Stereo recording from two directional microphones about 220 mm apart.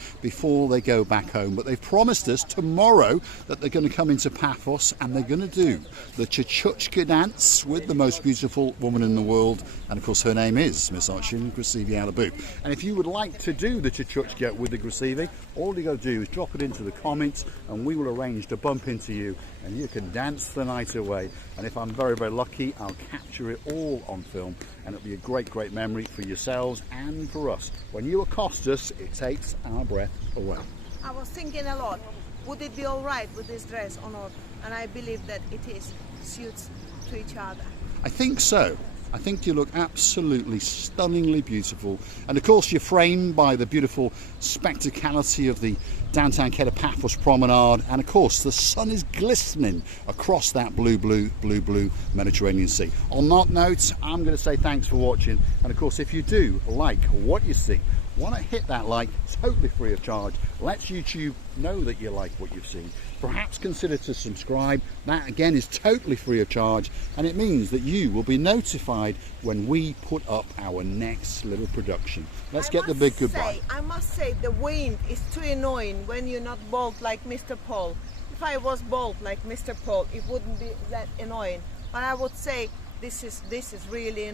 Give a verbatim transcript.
before they go back home. But they've promised us tomorrow that they're going to come into Paphos and they're going to do the Chuchuchka dance with the most beautiful woman in the world, and of course her name is Miss Archie Gracievi-Alibu. And if you would like to do the Chuchuchka with the Gracievi, all you got to do is drop it into the comments and we will arrange to bump into you and you can dance the night away. And if I'm very very lucky, I'll capture it all on film and it'll be a great great memory for yourselves and for us. When you accost us, it takes our breath away. I was thinking a lot, would it be all right with this dress or not? And I believe that it is, suits to each other. I think so. I think you look absolutely stunningly beautiful, and of course you're framed by the beautiful spectacality of the downtown Kedah Paphos promenade, and of course the sun is glistening across that blue blue blue blue Mediterranean Sea. On that note, I'm going to say thanks for watching, and of course if you do like what you see, why not hit that like, totally free of charge, lets YouTube know that you like what you've seen. Perhaps consider to subscribe, that again is totally free of charge, and it means that you will be notified when we put up our next little production. Let's I get the big goodbye. Say, I must say the wind is too annoying when you're not bald like Mister Paul. If I was bald like Mister Paul, it wouldn't be that annoying, but I would say this is, this is really annoying.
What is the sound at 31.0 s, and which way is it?
Speech, centre (ahead or behind).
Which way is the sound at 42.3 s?
35° right (ahead or behind).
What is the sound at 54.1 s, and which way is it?
Speech, 5° left (ahead or behind).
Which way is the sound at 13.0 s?
5° left (ahead or behind).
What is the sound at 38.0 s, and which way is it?
Speech, 45° right (ahead or behind).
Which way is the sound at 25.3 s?
5° left (ahead or behind).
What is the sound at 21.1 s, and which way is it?
Speech, 10° left (ahead or behind).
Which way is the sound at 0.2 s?
40° right (ahead or behind).